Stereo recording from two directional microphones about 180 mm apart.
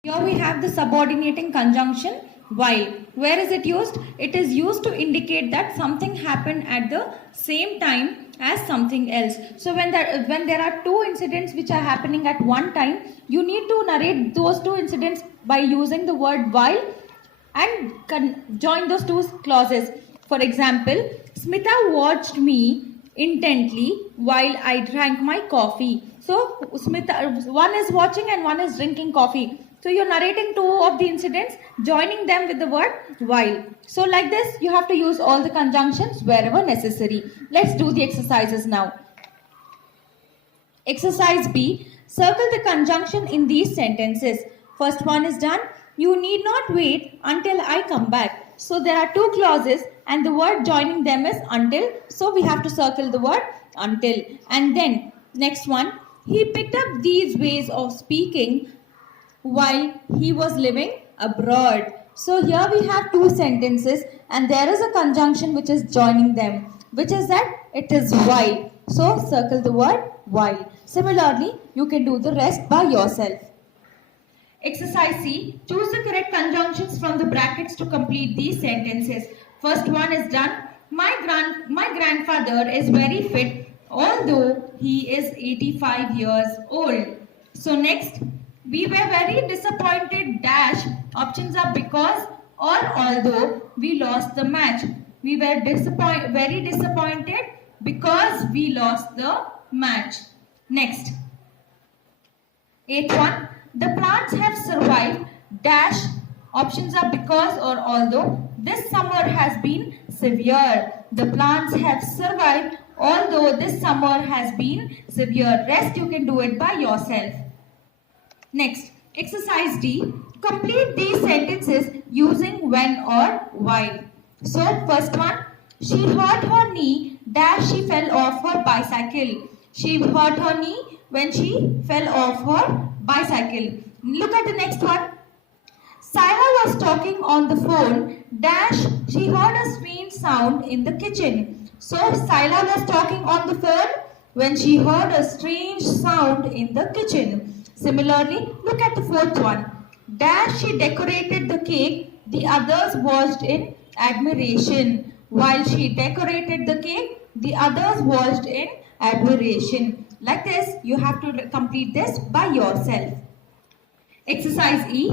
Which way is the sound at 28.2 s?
10° right (ahead or behind).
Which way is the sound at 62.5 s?
25° right (ahead or behind).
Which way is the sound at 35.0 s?
45° right (ahead or behind).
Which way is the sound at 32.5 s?
45° right (ahead or behind).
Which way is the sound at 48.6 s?
35° right (ahead or behind).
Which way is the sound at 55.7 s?
30° right (ahead or behind).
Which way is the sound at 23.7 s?
40° right (ahead or behind).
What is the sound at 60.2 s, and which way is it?
A woman's voice, 25° right (ahead or behind).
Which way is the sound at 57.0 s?
5° right (ahead or behind).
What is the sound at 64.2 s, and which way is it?
A woman's voice, 30° right (ahead or behind).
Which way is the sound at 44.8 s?
20° right (ahead or behind).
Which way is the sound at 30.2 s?
45° right (ahead or behind).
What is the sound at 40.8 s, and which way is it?
A woman's voice, 40° right (ahead or behind).